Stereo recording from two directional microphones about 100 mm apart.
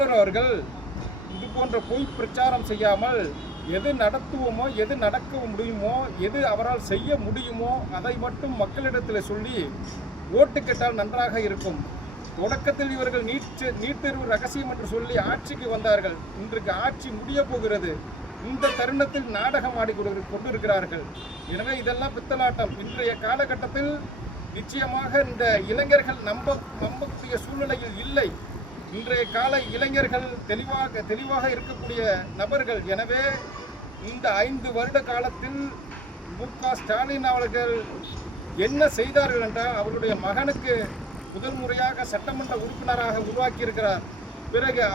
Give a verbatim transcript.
அவர்கள் இது போன்ற பொய் பிரச்சாரம் செய்யாமல் எது நடத்துவோமோ எது நடக்க முடியுமோ எது அவரால் செய்ய முடியுமோ அதை மட்டும் மக்களிடத்தில் சொல்லி ஓட்டு கேட்டால் நன்றாக இருக்கும். தொடக்கத்தில் இவர்கள் நீட் நீட் தேர்வு ரகசியம் என்று சொல்லி ஆட்சிக்கு வந்தார்கள். இன்றைக்கு ஆட்சி முடிய போகிறது. இந்த தருணத்தில் நாடகம் ஆடி கொண்டிருக்கிறார்கள். எனவே இதெல்லாம் பித்தலாட்டம். இன்றைய காலகட்டத்தில் நிச்சயமாக இந்த இளைஞர்கள் நம்ப நம்பக்கூடிய சூழ்நிலையில் இல்லை. இன்றைய கால இளைஞர்கள் தெளிவாக தெளிவாக இருக்கக்கூடிய நபர்கள். எனவே இந்த ஐந்து வருட காலத்தில் மு க ஸ்டாலின் அவர்கள் என்ன செய்தார்கள் என்றால் அவருடைய மகனுக்கு முதல் முறையாக சட்டமன்ற உறுப்பினராக உருவாக்கியிருக்கிறார். பிறகு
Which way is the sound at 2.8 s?
40° left (ahead or behind).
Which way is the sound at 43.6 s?
40° left (ahead or behind).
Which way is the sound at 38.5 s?
40° left (ahead or behind).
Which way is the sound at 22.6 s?
45° left (ahead or behind).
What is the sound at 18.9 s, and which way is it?
Speech, 40° left (ahead or behind).